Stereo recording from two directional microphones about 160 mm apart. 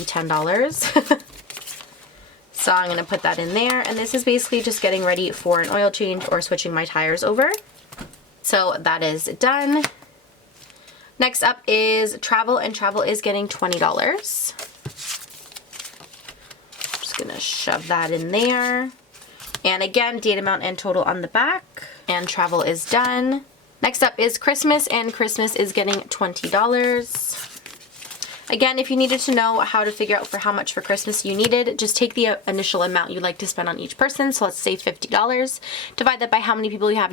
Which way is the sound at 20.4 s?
40° left (ahead or behind).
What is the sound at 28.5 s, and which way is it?
Speech, 30° left (ahead or behind).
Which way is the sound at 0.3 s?
30° left (ahead or behind).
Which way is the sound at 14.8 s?
Centre (ahead or behind).